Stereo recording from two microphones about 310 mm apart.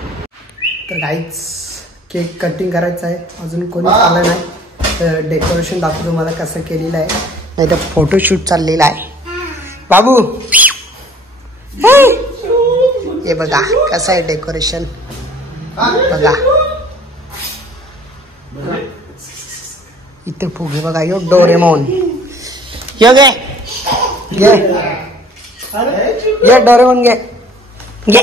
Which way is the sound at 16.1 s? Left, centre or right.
Centre.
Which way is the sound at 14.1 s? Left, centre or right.
Centre.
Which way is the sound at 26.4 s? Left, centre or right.
Centre.